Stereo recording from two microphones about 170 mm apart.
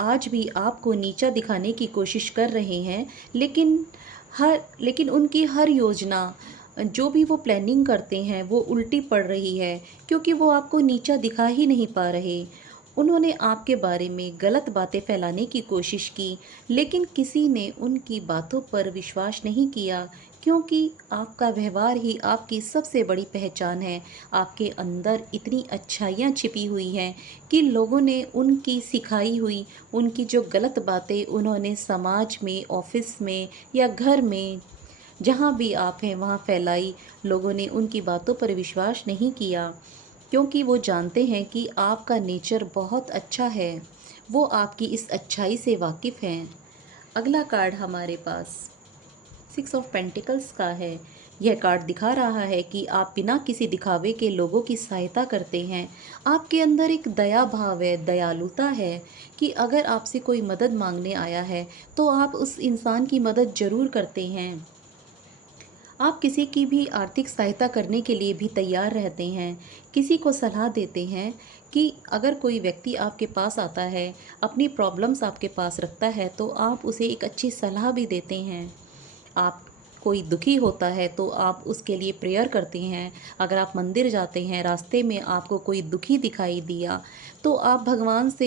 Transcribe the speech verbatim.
आज भी आपको नीचा दिखाने की कोशिश कर रहे हैं, लेकिन हर लेकिन उनकी हर योजना, जो भी वो प्लानिंग करते हैं, वो उल्टी पड़ रही है, क्योंकि वो आपको नीचा दिखा ही नहीं पा रहे। उन्होंने आपके बारे में गलत बातें फैलाने की कोशिश की, लेकिन किसी ने उनकी बातों पर विश्वास नहीं किया, क्योंकि आपका व्यवहार ही आपकी सबसे बड़ी पहचान है। आपके अंदर इतनी अच्छाइयाँ छिपी हुई हैं कि लोगों ने उनकी सिखाई हुई, उनकी जो गलत बातें उन्होंने समाज में, ऑफिस में या घर में, जहाँ भी आप हैं वहाँ फैलाई, लोगों ने उनकी बातों पर विश्वास नहीं किया, क्योंकि वो जानते हैं कि आपका नेचर बहुत अच्छा है। वो आपकी इस अच्छाई से वाकिफ़ हैं। अगला कार्ड हमारे पास सिक्स ऑफ पेंटिकल्स का है। यह कार्ड दिखा रहा है कि आप बिना किसी दिखावे के लोगों की सहायता करते हैं। आपके अंदर एक दया भाव है, दयालुता है, कि अगर आपसे कोई मदद मांगने आया है तो आप उस इंसान की मदद ज़रूर करते हैं। आप किसी की भी आर्थिक सहायता करने के लिए भी तैयार रहते हैं। किसी को सलाह देते हैं कि अगर कोई व्यक्ति आपके पास आता है, अपनी प्रॉब्लम्स आपके पास रखता है, तो आप उसे एक अच्छी सलाह भी देते हैं। आप कोई दुखी होता है तो आप उसके लिए प्रेयर करते हैं। अगर आप मंदिर जाते हैं, रास्ते में आपको कोई दुखी दिखाई दिया तो आप भगवान से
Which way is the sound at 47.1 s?
65° right (ahead or behind).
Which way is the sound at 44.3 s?
55° right (ahead or behind).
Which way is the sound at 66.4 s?
60° right (ahead or behind).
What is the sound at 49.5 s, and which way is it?
A woman's voice, 55° right (ahead or behind).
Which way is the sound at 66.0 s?
55° right (ahead or behind).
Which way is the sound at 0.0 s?
55° right (ahead or behind).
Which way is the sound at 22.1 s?
55° right (ahead or behind).